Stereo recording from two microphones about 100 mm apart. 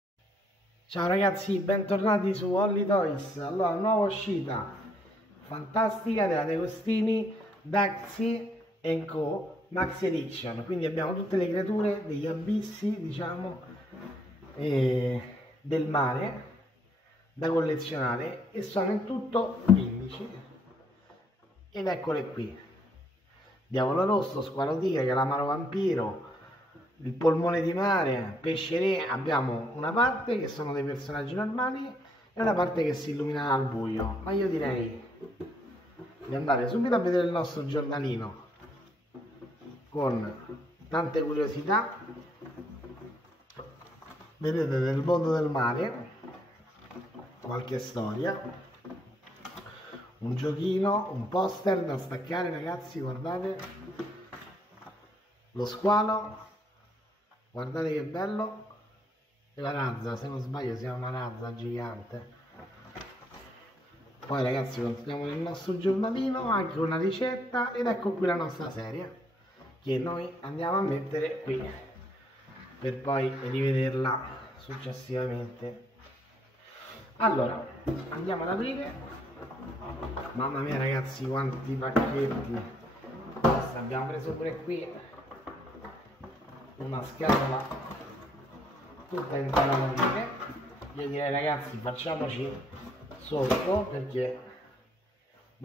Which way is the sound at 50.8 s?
50° left (ahead or behind).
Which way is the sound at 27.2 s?
35° left (ahead or behind).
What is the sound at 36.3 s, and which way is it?
A man's voice, 60° left (ahead or behind).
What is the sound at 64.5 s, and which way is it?
A man's voice, 55° left (ahead or behind).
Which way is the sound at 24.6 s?
45° left (ahead or behind).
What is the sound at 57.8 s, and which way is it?
Speech, 35° left (ahead or behind).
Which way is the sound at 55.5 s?
45° left (ahead or behind).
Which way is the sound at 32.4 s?
45° left (ahead or behind).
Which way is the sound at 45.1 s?
45° left (ahead or behind).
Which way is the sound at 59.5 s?
45° left (ahead or behind).